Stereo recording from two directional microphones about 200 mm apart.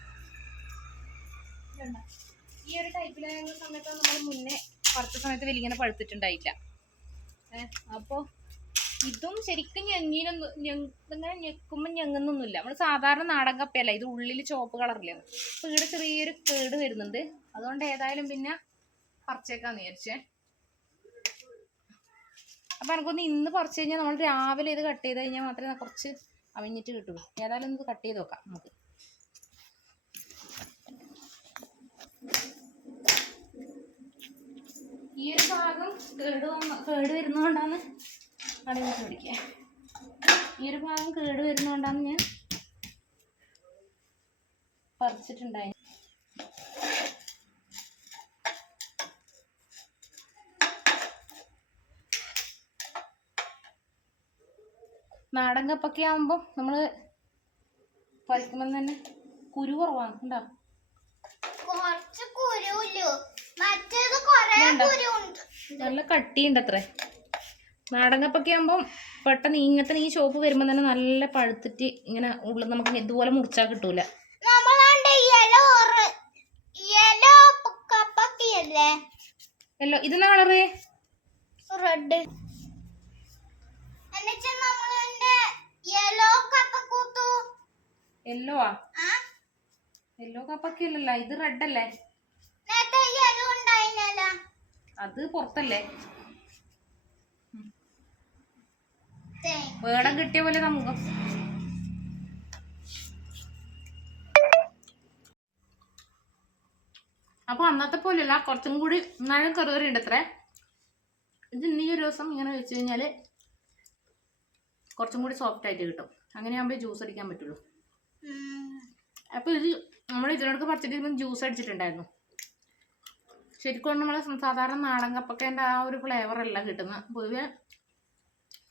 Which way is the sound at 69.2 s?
35° left (ahead or behind).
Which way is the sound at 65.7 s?
25° left (ahead or behind).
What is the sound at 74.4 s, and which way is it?
Child singing, 25° left (ahead or behind).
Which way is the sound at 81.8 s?
25° left (ahead or behind).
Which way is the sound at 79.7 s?
40° left (ahead or behind).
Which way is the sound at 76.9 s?
20° left (ahead or behind).